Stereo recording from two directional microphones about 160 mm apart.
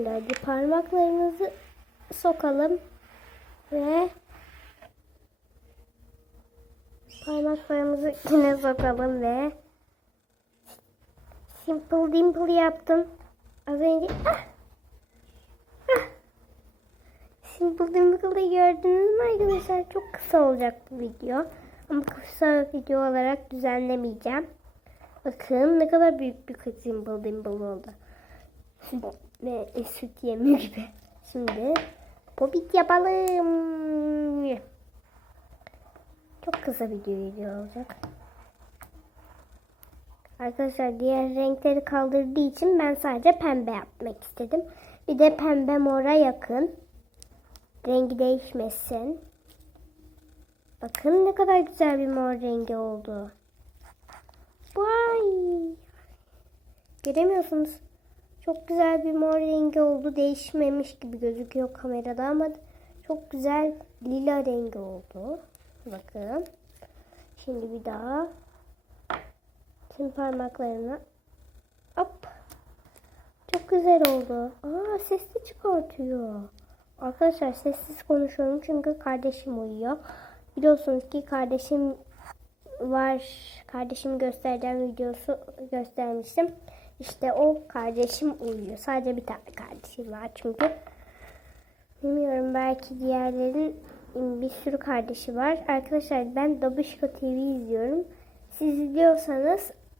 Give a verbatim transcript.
Hadi parmaklarımızı sokalım ve parmaklarımızı yine sokalım ve simple dimple yaptım. Az önce ah, ah. Simple dimple'ı gördünüz mü arkadaşlar? Çok kısa olacak bu video. Ama kısa video olarak düzenlemeyeceğim. Bakın ne kadar büyük bir simple dimple oldu. Süt, ve e, süt yemiyor gibi. Şimdi popit yapalım. Çok kısa bir video olacak. Arkadaşlar diğer renkleri kaldırdığı için ben sadece pembe yapmak istedim. Bir de pembe mora yakın. Rengi değişmesin. Bakın ne kadar güzel bir mor rengi oldu. Vay! Göremiyorsunuz. Çok güzel bir mor rengi oldu. Değişmemiş gibi gözüküyor kamerada ama çok güzel lila rengi oldu. Bakın. Şimdi bir daha tüm parmaklarına hop. Çok güzel oldu. Aa, ses de çıkartıyor. Arkadaşlar sessiz konuşuyorum çünkü kardeşim uyuyor. Biliyorsunuz ki kardeşim var. Kardeşimi göstereceğim videosu göstermiştim. İşte o kardeşim uyuyor. Sadece bir tane kardeşim var çünkü. Bilmiyorum, belki diğerlerin bir sürü kardeşi var. Arkadaşlar ben Dobişko T V izliyorum. Siz izliyorsanız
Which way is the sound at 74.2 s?
Centre (ahead or behind).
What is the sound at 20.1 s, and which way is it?
A woman's voice, 15° left (ahead or behind).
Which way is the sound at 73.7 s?
20° left (ahead or behind).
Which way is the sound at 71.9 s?
10° left (ahead or behind).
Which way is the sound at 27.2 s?
Centre (ahead or behind).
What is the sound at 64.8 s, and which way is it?
Speech, 10° right (ahead or behind).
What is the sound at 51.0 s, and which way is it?
A child's voice, 15° left (ahead or behind).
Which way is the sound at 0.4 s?
25° left (ahead or behind).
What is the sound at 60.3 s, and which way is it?
A woman's voice, 5° left (ahead or behind).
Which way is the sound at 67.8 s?
15° left (ahead or behind).